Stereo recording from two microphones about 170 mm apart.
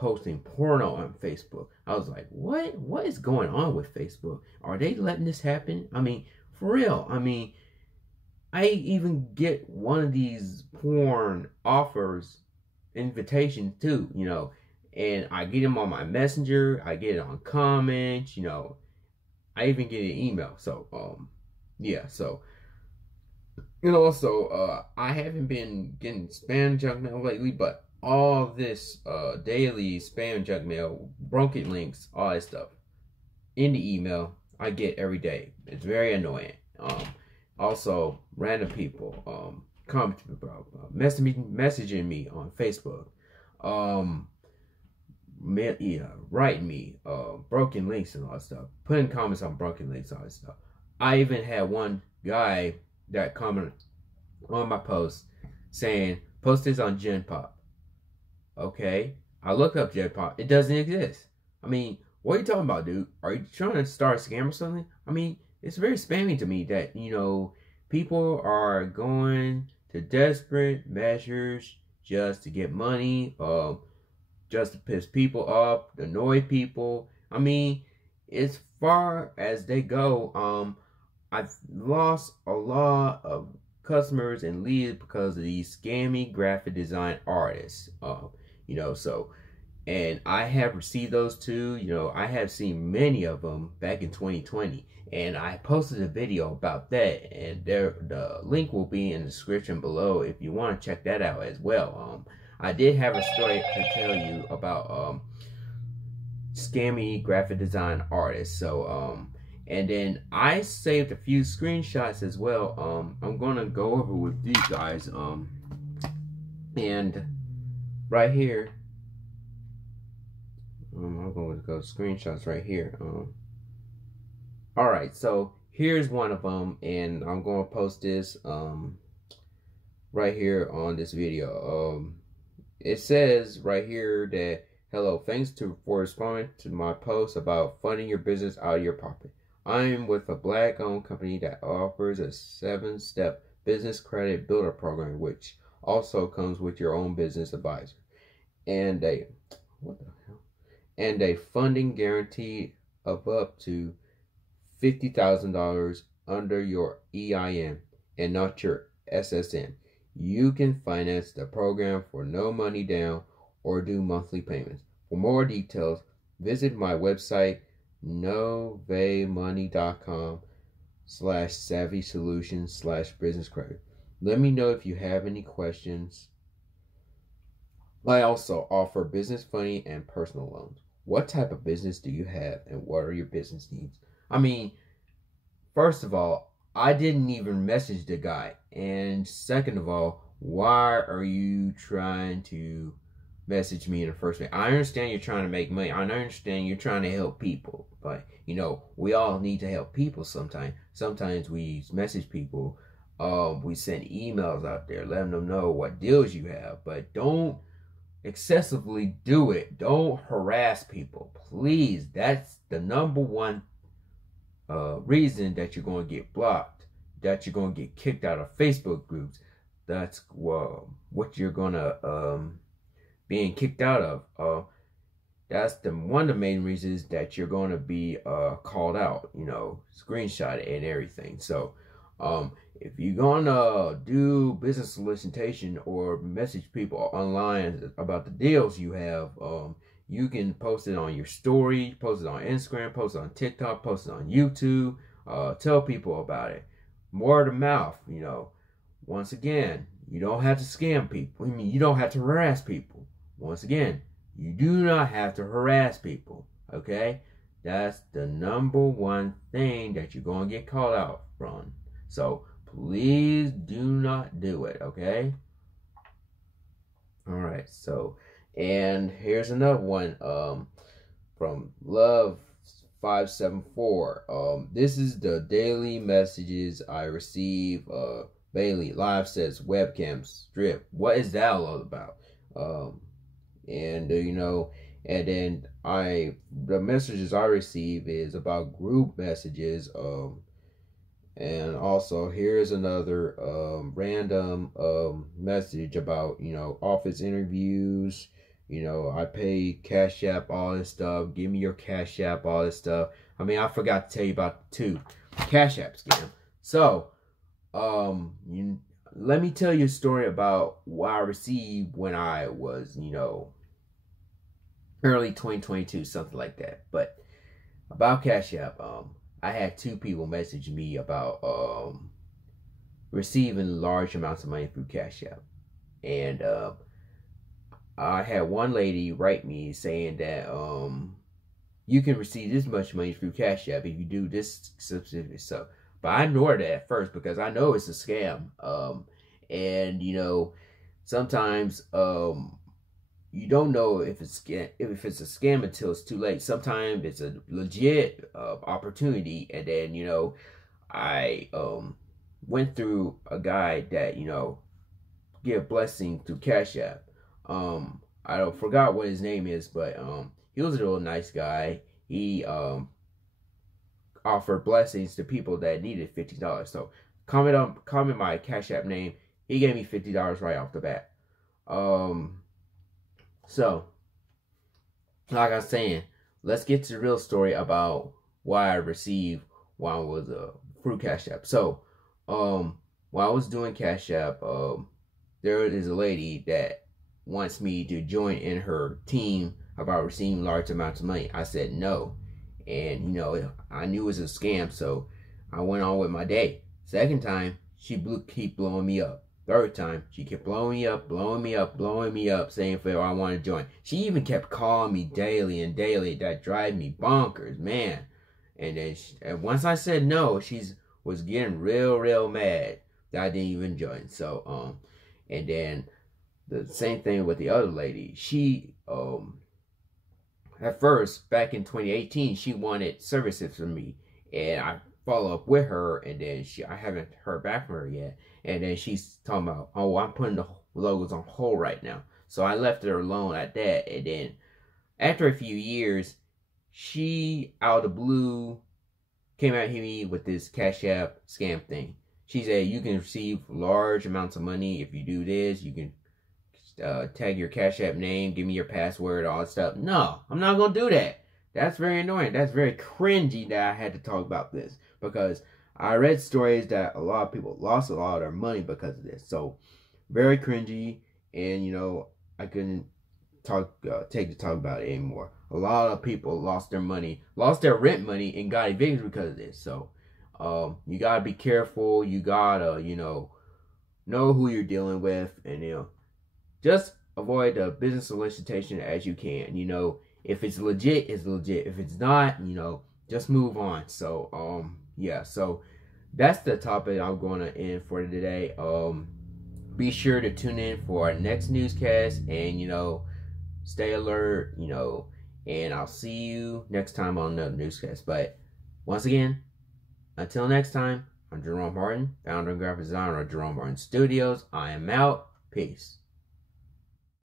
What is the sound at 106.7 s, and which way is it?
Speech, centre (ahead or behind).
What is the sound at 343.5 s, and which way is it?
Speech, 10° left (ahead or behind).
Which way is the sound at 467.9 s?
10° right (ahead or behind).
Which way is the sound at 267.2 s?
5° left (ahead or behind).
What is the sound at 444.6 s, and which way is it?
Speech, 5° right (ahead or behind).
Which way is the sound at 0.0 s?
Centre (ahead or behind).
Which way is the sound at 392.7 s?
Centre (ahead or behind).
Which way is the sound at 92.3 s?
Centre (ahead or behind).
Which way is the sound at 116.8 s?
5° left (ahead or behind).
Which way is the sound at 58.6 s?
Centre (ahead or behind).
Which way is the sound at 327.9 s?
Centre (ahead or behind).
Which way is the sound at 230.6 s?
Centre (ahead or behind).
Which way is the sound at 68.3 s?
5° left (ahead or behind).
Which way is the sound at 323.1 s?
Centre (ahead or behind).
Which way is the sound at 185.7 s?
Centre (ahead or behind).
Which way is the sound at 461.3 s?
Centre (ahead or behind).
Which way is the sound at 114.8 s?
10° right (ahead or behind).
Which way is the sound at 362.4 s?
5° left (ahead or behind).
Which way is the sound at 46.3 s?
Centre (ahead or behind).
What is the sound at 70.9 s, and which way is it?
Speech, centre (ahead or behind).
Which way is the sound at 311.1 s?
10° left (ahead or behind).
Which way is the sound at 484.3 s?
Centre (ahead or behind).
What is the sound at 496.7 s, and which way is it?
Speech, 5° left (ahead or behind).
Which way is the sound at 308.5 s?
Centre (ahead or behind).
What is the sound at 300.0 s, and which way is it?
Speech, centre (ahead or behind).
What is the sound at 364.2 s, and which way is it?
Speech, 5° left (ahead or behind).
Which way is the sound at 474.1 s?
10° right (ahead or behind).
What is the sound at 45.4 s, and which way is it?
Speech, centre (ahead or behind).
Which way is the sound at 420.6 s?
10° left (ahead or behind).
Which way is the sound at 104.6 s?
Centre (ahead or behind).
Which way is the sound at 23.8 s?
Centre (ahead or behind).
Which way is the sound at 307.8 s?
10° left (ahead or behind).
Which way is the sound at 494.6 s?
10° right (ahead or behind).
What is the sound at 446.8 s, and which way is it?
Speech, centre (ahead or behind).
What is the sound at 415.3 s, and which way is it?
Speech, centre (ahead or behind).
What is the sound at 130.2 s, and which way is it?
Speech, centre (ahead or behind).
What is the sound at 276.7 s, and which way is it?
Speech, centre (ahead or behind).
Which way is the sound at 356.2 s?
10° left (ahead or behind).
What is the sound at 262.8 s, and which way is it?
Speech, centre (ahead or behind).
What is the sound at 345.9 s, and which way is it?
Speech, centre (ahead or behind).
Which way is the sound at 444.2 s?
10° left (ahead or behind).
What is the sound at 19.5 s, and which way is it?
Speech, 5° right (ahead or behind).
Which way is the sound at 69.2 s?
Centre (ahead or behind).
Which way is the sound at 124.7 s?
Centre (ahead or behind).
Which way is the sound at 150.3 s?
10° left (ahead or behind).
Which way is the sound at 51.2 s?
5° left (ahead or behind).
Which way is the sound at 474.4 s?
Centre (ahead or behind).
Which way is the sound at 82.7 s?
Centre (ahead or behind).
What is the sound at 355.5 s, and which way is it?
Speech, centre (ahead or behind).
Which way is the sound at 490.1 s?
10° left (ahead or behind).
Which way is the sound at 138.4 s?
Centre (ahead or behind).